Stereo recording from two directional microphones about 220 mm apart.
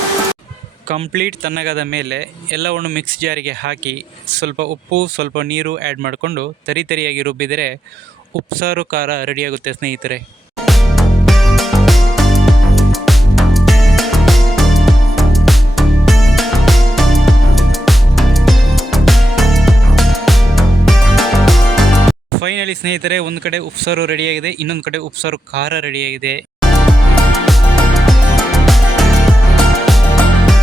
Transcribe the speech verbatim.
Complete ತಣ್ಣಗಾದ ಮೇಲೆ ಎಲ್ಲವನ್ನು mix ಜಾರಿಗೆ ಹಾಕಿ ಸ್ವಲ್ಪ ಉಪ್ಪು ಸ್ವಲ್ಪ ನೀರು ಆ್ಯಡ್ ಮಾಡಿಕೊಂಡು ತರಿ ತರಿಯಾಗಿ ರುಬ್ಬಿದರೆ ಉಪ್ಸಾರು ಖಾರ ರೆಡಿಯಾಗುತ್ತೆ ಸ್ನೇಹಿತರೆ. ಫೈನಲಿ ಸ್ನೇಹಿತರೆ, ಒಂದು ಕಡೆ ಉಪ್ಸಾರು ರೆಡಿಯಾಗಿದೆ, ಇನ್ನೊಂದು ಕಡೆ ಉಪ್ಸಾರು ಖಾರ ರೆಡಿಯಾಗಿದೆ.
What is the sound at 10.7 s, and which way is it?
Music, centre (ahead or behind).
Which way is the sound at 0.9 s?
30° right (ahead or behind).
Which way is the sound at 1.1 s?
40° right (ahead or behind).